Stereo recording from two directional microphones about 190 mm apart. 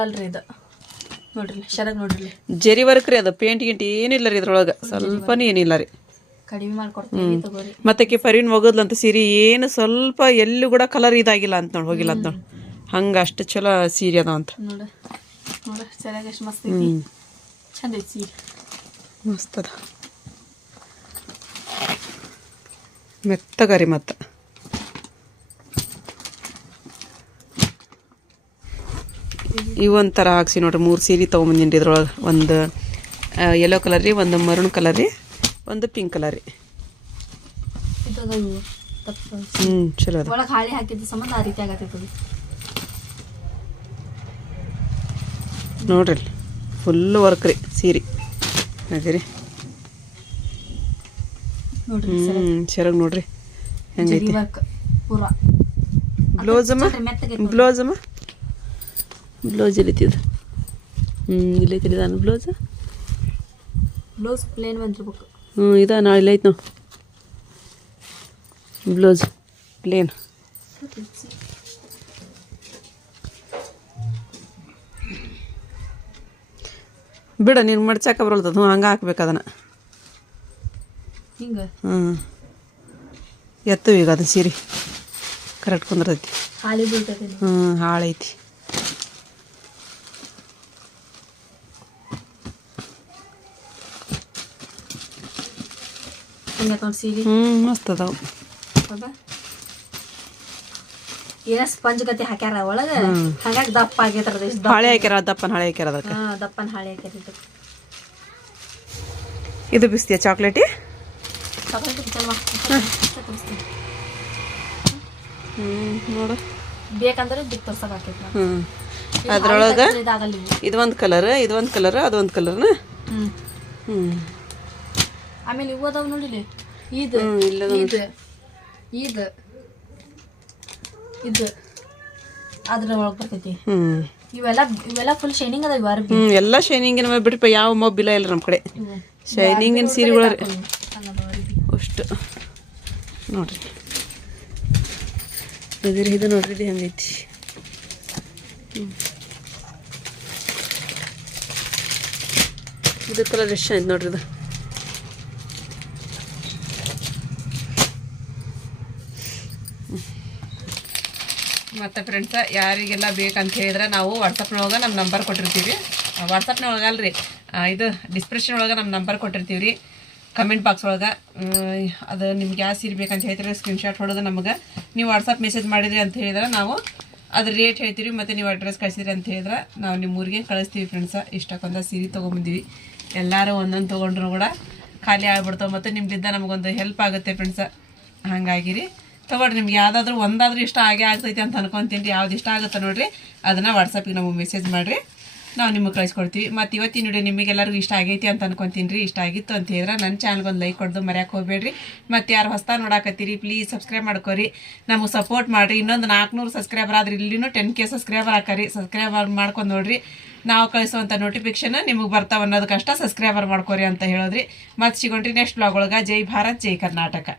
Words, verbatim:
ಅಲ್ರಿ ಇದು ನೋಡ್ರಿ ಚೆನ್ನಾಗಿ ನೋಡ್ರಿ ಜರಿ ವರ್ಕ್ ರೀ ಅದು ಪೇಂಟ್ ಗಿಂಟ್ ಏನಿಲ್ಲ ರೀ ಇದ್ರೊಳಗೆ ಸ್ವಲ್ಪನೇ ಏನಿಲ್ಲ ರೀ ಕಡಿಮೆ ಮಾಡ್ಕೊಡ್ತೀವಿ ತಗೋರಿ ಮತ್ತೆ ಫರಿನ್ ಹೋಗೋದ್ಲಂತ ಸೀರೆ ಏನು ಸ್ವಲ್ಪ ಎಲ್ಲೂ ಕೂಡ ಕಲರ್ ಇದಾಗಿಲ್ಲ ಅಂತ ನೋಡಿ ಹೋಗಿಲ್ಲ ಅಂತ ನೋಡಿ ಹಂಗೆ ಅಷ್ಟು ಚಲೋ ಸೀರೆ ಅದಾವ ಅಂತ ನೋಡ ನೋಡ ಚೆನ್ನಾಗಿ ಎಷ್ಟು ಮಸ್ತ್ ಐತಿ ಚಂದ ಐತಿ ಸೀರೆ ಮಸ್ತ್ ಅದ ಮೆತ್ತಗ ರೀ ಮತ್ತೆ ಇವೊಂಥರ ಹಾಕ್ಸಿ ನೋಡ್ರಿ ಮೂರು ಸೀರೆ ತೊಗೊಂಬಂದಿನಿ ಇದ್ರೊಳಗೆ ಒಂದು ಯೆಲ್ಲೋ ಕಲರ್ ರೀ ಒಂದು ಮರೂನ್ ಕಲರ್ ರೀ ಒಂದು ಪಿಂಕ್ ಕಲರ್ ರೀ ಹ್ಞೂ ಚಲೋ ಅದ ಒಳಗೆ ಹಾಳಿ ಹಾಕಿದ ಸಂಬಂಧ ಆ ರೀತಿ ಆಗತ್ತೈತಿ ನೋಡ್ರಿ ಫುಲ್ ವರ್ಕ್ ರೀ ಸೀರೆ ಅದೇ ರೀ ಹ್ಞೂ ಚೆನ್ನಾಗಿ ನೋಡ್ರಿ ಹೆಂಗೈತಿ ಬ್ಲೌಸಮ್ಮ ಬ್ಲೌಸಮ್ಮ ಬ್ಲೌಸ್ ಎಲ್ಲಿತ್ತಿದ್ದು ಹ್ಞೂ ಇಲ್ಲೈತಿ ನಾನು ಬ್ಲೌಸ್ ಬ್ಲೌಸ್ ಪ್ಲೇನ್ ಬಂದಿರ್ಬೇಕು ಹ್ಞೂ ಇದಾ ನಾಳೆ ಐತೆ ನಾವು ಬ್ಲೌಸ್ ಪ್ಲೇನ್ ಬಿಡ ನೀನು ಮಡ್ಚಾಕ ಬರಲ್ತದ ಹ್ಞೂ ಹಂಗೆ ಹಾಕ್ಬೇಕು ಅದನ್ನು ಹಿಂಗೆ ಹ್ಞೂ ಎತ್ತು ಈಗ ಅದು ಸೀರೆ ಕರೆಕ್ಟ್ ಕುಂದ್ರತೈತಿ ಹಾಳಿ ಬೀಳ್ತೈತಿ ಹ್ಞೂ ಹಾಳೈತಿ ಹ್ಞೂ ಮಸ್ತ್ ಅದಾವ ಏನ ಸ್ಪಂಜ್ ಗತಿ ಹಾಕ್ಯಾರ ಒಳಗೆ ಹಾಗಾಗಿ ದಪ್ಪ ಆಗೈತರ ಹಾಳೆ ಹಾಕ್ಯಾರ ದಪ್ಪನ ಹಾಳೆ ಹಾಕ್ಯಾರ ಅದಕ್ಕೆ ದಪ್ಪನ ಹಾಳೆ ಹಾಕ್ಯಾರ ಇದು ಬಿಸ್ತಿಯ ಚಾಕ್ಲೇಟಿ ಹ್ಞೂ ನೋಡು ಬೇಕಂದ್ರೆ ಬಿಟ್ಟು ತೋರ್ಸಕ್ಕೆ ಹಾಕೈತಿ ಹ್ಞೂ ಅದ್ರೊಳಗೆ ಇದು ಒಂದು ಕಲರ್ ಇದು ಒಂದು ಕಲರ್ ಅದೊಂದು ಕಲರ್ನ ಹ್ಞೂ ಹ್ಞೂ ಆಮೇಲೆ ಇವು ಅದಾವ ನೋಡಿಲಿ ಇದು ಇದು ಇದು ಇದು ಅದ್ರ ಒಳಗೆ ಬರ್ತೈತಿ ಇವೆಲ್ಲ ಇವೆಲ್ಲ ಫುಲ್ ಶೈನಿಂಗ್ ಅದಾವ ಇವಾರ ಹ್ಞೂ ಎಲ್ಲ ಶೈನಿಂಗಿನ ಮೇಲೆ ಬಿಟ್ರಪ್ಪ ಯಾವ ಮೊಬ್ಬಿಲ್ಲ ಇಲ್ಲ ನಮ್ಮ ಕಡೆ ಶೈನಿಂಗಿನ ಸೀರೆಗಳು ಅಷ್ಟು ನೋಡ್ರಿ ಅದೇ ಇದು ನೋಡ್ರಿ ಇದು ಹೆಂಗೈತಿ ಹ್ಞೂ ಇದು ಕಲರ್ ಎಷ್ಟು ಐತೆ ನೋಡ್ರಿ ಇದು ಮತ್ತು ಫ್ರೆಂಡ್ಸ ಯಾರಿಗೆಲ್ಲ ಬೇಕಂತ ಹೇಳಿದ್ರೆ ನಾವು ವಾಟ್ಸಪ್ನೊಳಗೆ ನಮ್ಮ ನಂಬರ್ ಕೊಟ್ಟಿರ್ತೀವಿ ವಾಟ್ಸಪ್ನೊಳಗೆ ಅಲ್ರಿ ಇದು ಡಿಸ್ಕ್ರಿಪ್ಷನ್ ಒಳಗೆ ನಮ್ಮ ನಂಬರ್ ಕೊಟ್ಟಿರ್ತೀವಿ ರೀ ಕಮೆಂಟ್ ಬಾಕ್ಸ್ ಒಳಗೆ ಅದು ನಿಮ್ಗೆ ಯಾವ ಸೀರೆ ಬೇಕಂತ ಹೇಳ್ತೀರಿ ಸ್ಕ್ರೀನ್ಶಾಟ್ ಹೊಡೋದು ನಮಗೆ ನೀವು ವಾಟ್ಸಪ್ ಮೆಸೇಜ್ ಮಾಡಿದ್ರಿ ಅಂತ ಹೇಳಿದ್ರೆ ನಾವು ಅದ್ರ ರೇಟ್ ಹೇಳ್ತೀವಿ ಮತ್ತು ನೀವು ಅಡ್ರೆಸ್ ಕಳಿಸಿದ್ರಿ ಅಂತ ಹೇಳಿದ್ರೆ ನಾವು ನಿಮ್ಮ ಊರಿಗೆ ಕಳಿಸ್ತೀವಿ ಫ್ರೆಂಡ್ಸ ಇಷ್ಟಕ್ಕೊಂದು ಸೀರೆ ತೊಗೊಂಬಂದಿವಿ ಎಲ್ಲರೂ ಒಂದೊಂದು ತೊಗೊಂಡ್ರು ಕೂಡ ಖಾಲಿ ಆಗ್ಬಿಡ್ತಾವೆ ಮತ್ತು ನಿಮ್ಮಿಂದ ನಮಗೊಂದು ಹೆಲ್ಪ್ ಆಗುತ್ತೆ ಫ್ರೆಂಡ್ಸ ಹಾಗಾಗಿ ರೀ ತೊಗೊಳ್ರಿ ನಿಮ್ಗೆ ಯಾವುದಾದ್ರೂ ಒಂದಾದ್ರೂ ಇಷ್ಟ ಆಗೇ ಆಗ್ತೈತಿ ಅಂತ ಅನ್ಕೊತೀನಿ ರೀ ಯಾವ್ದು ಇಷ್ಟ ಆಗುತ್ತೆ ನೋಡಿರಿ ಅದನ್ನು ವಾಟ್ಸಪ್ಪಿಗೆ ನಮಗೆ ಮೆಸೇಜ್ ಮಾಡಿರಿ ನಾವು ನಿಮಗೆ ಕಳಿಸ್ಕೊಡ್ತೀವಿ ಮತ್ತು ಇವತ್ತಿನ ವಿಡಿಯೋ ನಿಮಗೆಲ್ಲರಿಗೂ ಇಷ್ಟ ಆಗೈತಿ ಅಂತ ಅನ್ಕೊತೀನಿ ರೀ ಇಷ್ಟ ಆಗಿತ್ತು ಅಂತ ಹೇಳಿದ್ರೆ ನನ್ನ ಚಾನಲ್ಗೆ ಒಂದು ಲೈಕ್ ಕೊಡೋದು ಮರ್ಯಾಕೆ ಹೋಗ್ಬೇಡ್ರಿ ಮತ್ತು ಯಾರು ಹೊಸ್ತಾ ನೋಡಾಕತ್ತೀರಿ ಪ್ಲೀಸ್ ಸಬ್ಸ್ಕ್ರೈಬ್ ಮಾಡ್ಕೊರಿ ನಮಗೆ ಸಪೋರ್ಟ್ ಮಾಡಿರಿ ಇನ್ನೊಂದು ನಾಲ್ಕುನೂರು ಸಬ್ಸ್ಕ್ರೈಬರ್ ಆದ್ರೆ ಇಲ್ಲಿನೂ ಟೆನ್ ಕೆ ಸಬ್ಸ್ಕ್ರೈಬರ್ ಹಾಕರಿ ಸಬ್ಸ್ಕ್ರೈಬರ್ ಮಾಡ್ಕೊಂಡು ನೋಡಿರಿ ನಾವು ಕಳಿಸುವಂಥ ನೋಟಿಫಿಕೇಶನ್ ನಿಮಗೆ ಬರ್ತಾವೆ ಅನ್ನೋದಕ್ಕಷ್ಟ ಸಬ್ಸ್ಕ್ರೈಬರ್ ಮಾಡ್ಕೊರಿ ಅಂತ ಹೇಳೋದ್ರಿ ಮತ್ತು ಸಿಗೋಣ್ರಿ ನೆಕ್ಸ್ಟ್ ವ್ಲಾಗ್ ಒಳಗೆ ಜೈ ಭಾರತ್ ಜೈ ಕರ್ನಾಟಕ.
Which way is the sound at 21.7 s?
10° right (ahead or behind).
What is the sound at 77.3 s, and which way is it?
Speech, 15° left (ahead or behind).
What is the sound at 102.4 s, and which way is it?
Speech, 20° left (ahead or behind).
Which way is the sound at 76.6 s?
15° left (ahead or behind).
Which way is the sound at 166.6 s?
Centre (ahead or behind).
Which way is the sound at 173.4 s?
10° left (ahead or behind).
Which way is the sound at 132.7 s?
20° left (ahead or behind).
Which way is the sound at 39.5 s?
10° left (ahead or behind).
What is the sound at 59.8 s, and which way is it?
Speech, 5° right (ahead or behind).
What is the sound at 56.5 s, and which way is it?
Speech, 5° left (ahead or behind).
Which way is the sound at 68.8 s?
5° left (ahead or behind).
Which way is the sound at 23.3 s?
5° left (ahead or behind).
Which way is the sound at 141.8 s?
10° left (ahead or behind).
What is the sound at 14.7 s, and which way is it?
Speech, centre (ahead or behind).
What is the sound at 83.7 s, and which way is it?
Speech, 10° left (ahead or behind).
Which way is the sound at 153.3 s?
Centre (ahead or behind).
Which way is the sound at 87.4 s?
5° left (ahead or behind).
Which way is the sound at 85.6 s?
10° left (ahead or behind).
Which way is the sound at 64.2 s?
15° left (ahead or behind).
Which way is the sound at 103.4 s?
15° left (ahead or behind).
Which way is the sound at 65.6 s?
5° left (ahead or behind).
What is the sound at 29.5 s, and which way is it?
Speech, 15° left (ahead or behind).